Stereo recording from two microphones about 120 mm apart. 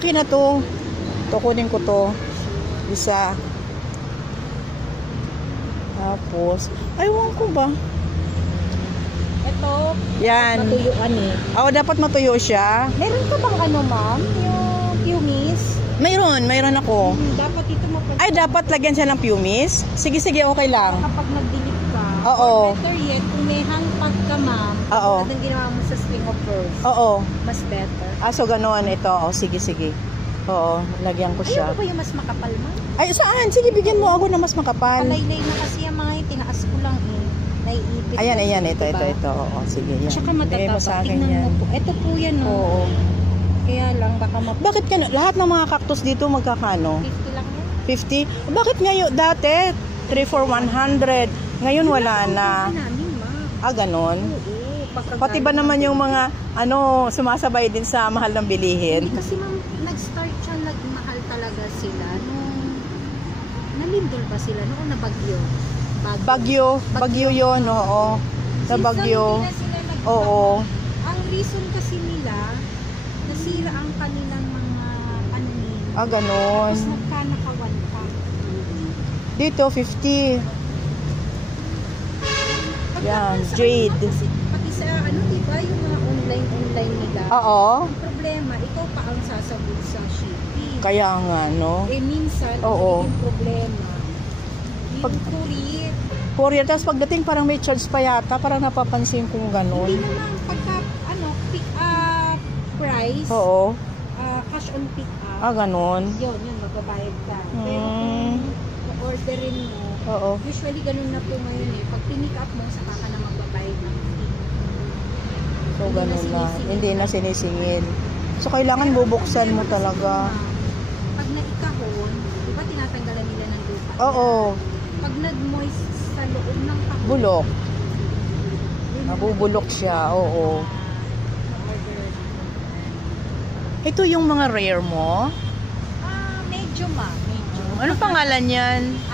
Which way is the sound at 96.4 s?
50° left (ahead or behind).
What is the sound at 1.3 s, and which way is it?
Speech, 45° left (ahead or behind).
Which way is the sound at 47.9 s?
30° left (ahead or behind).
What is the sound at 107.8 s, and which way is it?
Vehicle, 45° left (ahead or behind).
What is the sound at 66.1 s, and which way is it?
A man's voice, 30° left (ahead or behind).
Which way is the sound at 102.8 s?
55° left (ahead or behind).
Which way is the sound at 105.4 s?
45° left (ahead or behind).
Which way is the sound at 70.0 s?
25° left (ahead or behind).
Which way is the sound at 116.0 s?
35° left (ahead or behind).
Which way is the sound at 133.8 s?
30° left (ahead or behind).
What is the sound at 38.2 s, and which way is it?
Speech, 35° left (ahead or behind).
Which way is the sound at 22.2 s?
45° left (ahead or behind).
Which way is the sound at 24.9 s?
30° left (ahead or behind).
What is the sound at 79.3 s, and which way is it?
Speech, 30° left (ahead or behind).